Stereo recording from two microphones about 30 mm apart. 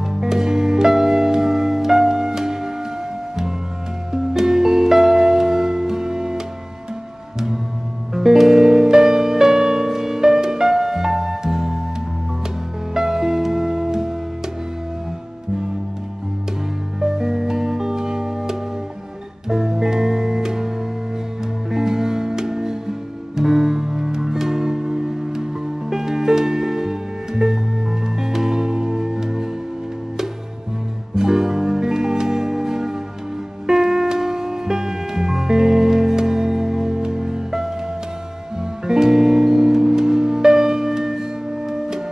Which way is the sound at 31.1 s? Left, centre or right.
Centre.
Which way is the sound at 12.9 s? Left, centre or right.
Centre.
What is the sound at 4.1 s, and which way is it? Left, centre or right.
Music, centre.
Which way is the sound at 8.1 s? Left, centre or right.
Centre.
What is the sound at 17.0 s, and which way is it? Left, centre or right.
Music, centre.